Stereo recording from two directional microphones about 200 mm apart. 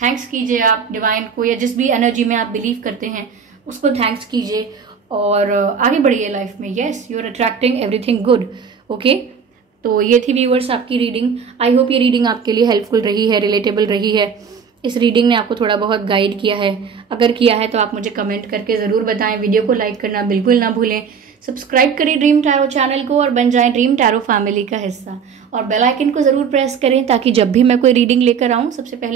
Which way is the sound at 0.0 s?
40° right (ahead or behind).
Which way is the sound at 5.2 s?
35° right (ahead or behind).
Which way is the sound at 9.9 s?
40° right (ahead or behind).